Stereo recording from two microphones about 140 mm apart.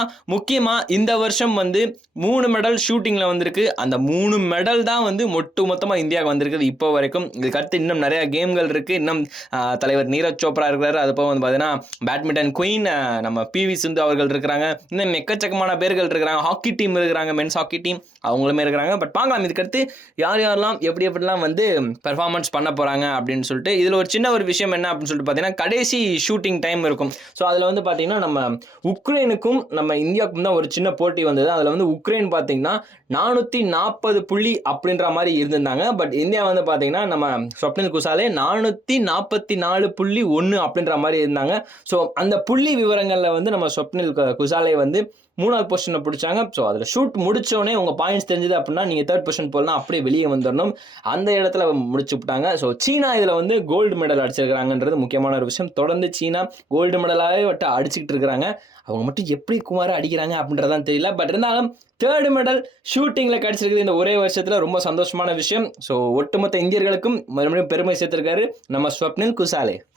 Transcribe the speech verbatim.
முக்கியமாக இந்த வருஷம் வந்து மூணு மெடல் ஷூட்டிங்கில் வந்திருக்கு. அந்த மூணு மெடல் தான் வந்து மொட்டு மொத்தமாக இந்தியாவுக்கு வந்திருக்குது இப்போ வரைக்கும். இதுக்கடுத்து இன்னும் நிறையா கேம்கள் இருக்குது. இன்னும் தலைவர் நீரஜ் சோப்ரா இருக்கிறாரு. அது போக வந்து பார்த்தீங்கன்னா பேட்மிண்டன் குயின் நம்ம பிவி சிந்து அவர்கள் இருக்கிறாங்க. இன்னும் எக்கச்சக்கமான பேர்கள் இருக்கிறாங்க. ஹாக்கி டீம் இருக்கிறாங்க, மென்ஸ் ஹாக்கி டீம் அவங்களுமே இருக்கிறாங்க. பட் பார்க்கலாம் இதுக்கடுத்து யார் யாரெல்லாம் எப்படி எப்படிலாம் வந்து பெர்ஃபார்மன்ஸ் பண்ண போகிறாங்க அப்படின்னு சொல்லிட்டு. இதில் ஒரு சின்ன ஒரு விஷயம் என்ன அப்படின்னு சொல்லிட்டு பார்த்தீங்கன்னா கடைசி ஷூட்டிங் டைம் இருக்கும். ஸோ அதில் வந்து பார்த்தீங்கன்னா நம்ம உக்ரைனுக்கும் நம்ம இந்தியாவுக்கும் தான் ஒரு சின்ன போட்டி வந்தது. அதில் வந்து உக்ரைன் பார்த்தீங்கன்னா நானூற்றி நாற்பது புள்ளி அப்படின்ற மாதிரி இருந்திருந்தாங்க. பட் இந்தியா வந்து பார்த்தீங்கன்னா நம்ம ஸ்வப்னில் குசாலே நானூற்றி நாற்பத்தி நாலு புள்ளி ஒன்று அப்படின்ற மாதிரி இருந்தாங்க. ஸோ அந்த புள்ளி விவரங்களில் வந்து நம்ம ஸ்வப்னில் குசாலே வந்து மூணாவது பொசிஷனை பிடிச்சாங்க. ஸோ அதில் ஷூட் முடித்தோடனே உங்கள் பாயிண்ட்ஸ் தெரிஞ்சது அப்படின்னா நீங்கள் தேர்ட் பொசிஷன் போகலாம், அப்படியே வெளியே வந்துடணும். அந்த இடத்துல முடிச்சு விட்டாங்க. ஸோ சீனா இதில் வந்து கோல்டு மெடல் அடிச்சிருக்கிறாங்கன்றது முக்கியமான ஒரு விஷயம். தொடர்ந்து சீனா கோல்டு மெடலாகவே வட்ட அடிச்சுக்கிட்டு இருக்கிறாங்க. அவங்க மட்டும் எப்படி குமாரை அடிக்கிறாங்க அப்படின்றதான் தெரியல. பட் இருந்தாலும் தேர்டு மெடல் ஷூட்டிங்கில் கிடச்சிருக்குது இந்த ஒரே வருஷத்தில், ரொம்ப சந்தோஷமான விஷயம். ஸோ ஒட்டுமொத்த இந்தியர்களுக்கும் மறுபடியும் பெருமை சேர்த்திருக்காரு நம்ம ஸ்வப்னில் குசாலே.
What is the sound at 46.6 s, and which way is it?
A man's voice, 25° right (ahead or behind).